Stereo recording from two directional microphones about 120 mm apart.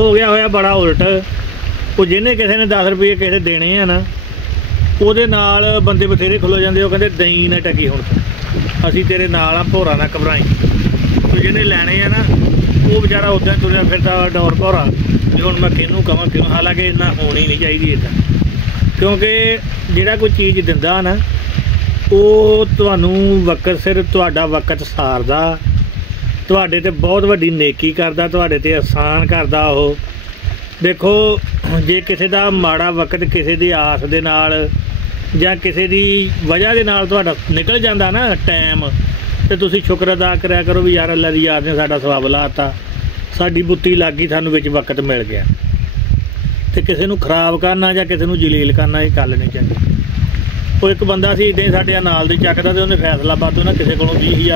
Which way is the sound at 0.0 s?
30° right (ahead or behind).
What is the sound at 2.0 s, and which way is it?
Speech, 30° right (ahead or behind).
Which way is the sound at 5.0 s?
35° right (ahead or behind).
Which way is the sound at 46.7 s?
35° right (ahead or behind).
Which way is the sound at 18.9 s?
30° right (ahead or behind).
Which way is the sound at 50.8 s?
35° right (ahead or behind).